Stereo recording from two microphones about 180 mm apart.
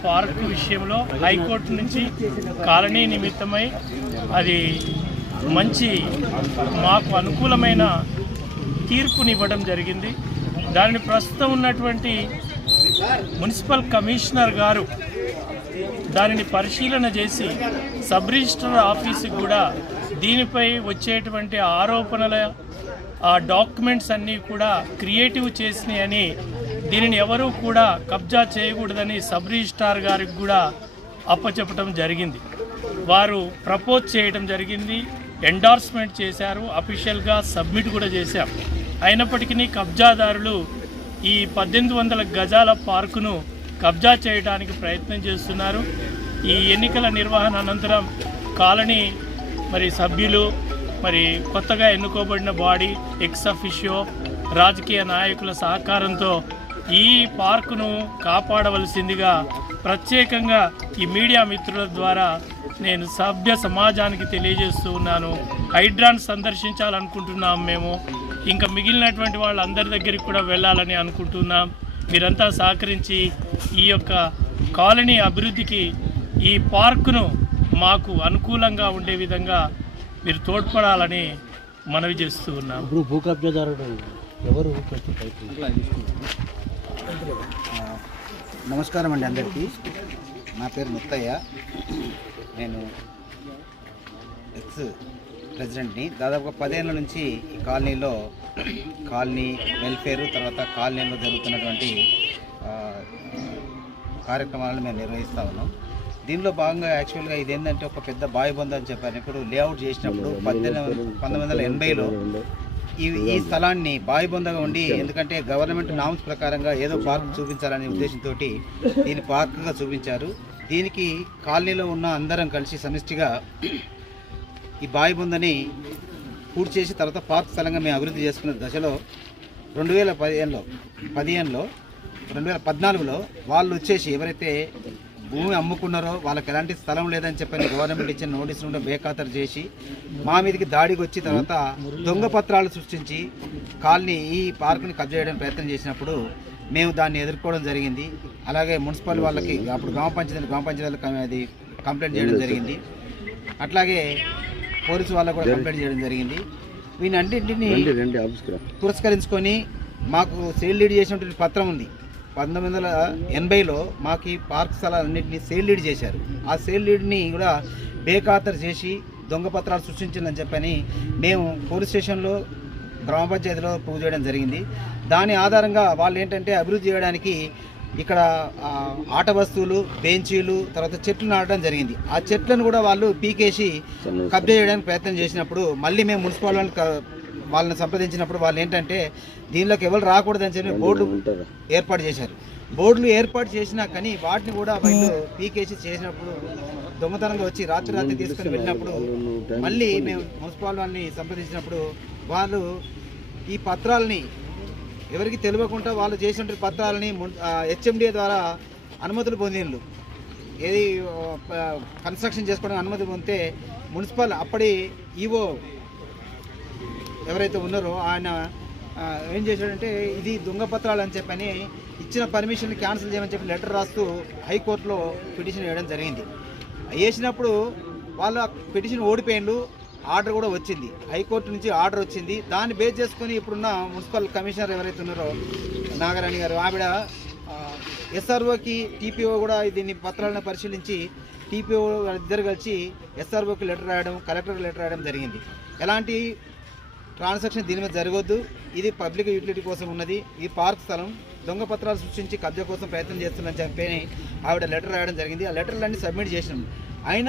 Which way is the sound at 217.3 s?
15° right (ahead or behind).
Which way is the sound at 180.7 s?
20° right (ahead or behind).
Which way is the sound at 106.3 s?
5° right (ahead or behind).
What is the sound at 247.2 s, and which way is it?
Speech, 20° right (ahead or behind).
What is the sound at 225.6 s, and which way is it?
Speech, 15° right (ahead or behind).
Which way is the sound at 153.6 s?
20° right (ahead or behind).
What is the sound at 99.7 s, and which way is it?
Speech, 10° right (ahead or behind).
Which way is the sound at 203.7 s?
20° right (ahead or behind).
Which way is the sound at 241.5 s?
20° right (ahead or behind).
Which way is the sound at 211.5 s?
15° right (ahead or behind).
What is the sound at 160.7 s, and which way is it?
Speech, 15° right (ahead or behind).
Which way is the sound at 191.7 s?
20° right (ahead or behind).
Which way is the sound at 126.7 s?
20° right (ahead or behind).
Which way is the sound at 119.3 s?
15° right (ahead or behind).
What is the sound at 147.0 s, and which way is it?
Speech, 20° right (ahead or behind).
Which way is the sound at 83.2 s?
35° right (ahead or behind).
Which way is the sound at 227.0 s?
20° right (ahead or behind).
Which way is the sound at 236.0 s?
15° right (ahead or behind).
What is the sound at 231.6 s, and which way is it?
Speech, 20° right (ahead or behind).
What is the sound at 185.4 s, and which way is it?
A man's voice, 5° right (ahead or behind).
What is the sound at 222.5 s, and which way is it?
Speech, 20° right (ahead or behind).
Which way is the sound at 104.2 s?
15° right (ahead or behind).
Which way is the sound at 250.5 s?
20° right (ahead or behind).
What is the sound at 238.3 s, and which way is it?
Speech, 15° right (ahead or behind).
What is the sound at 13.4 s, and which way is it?
Speech, 5° right (ahead or behind).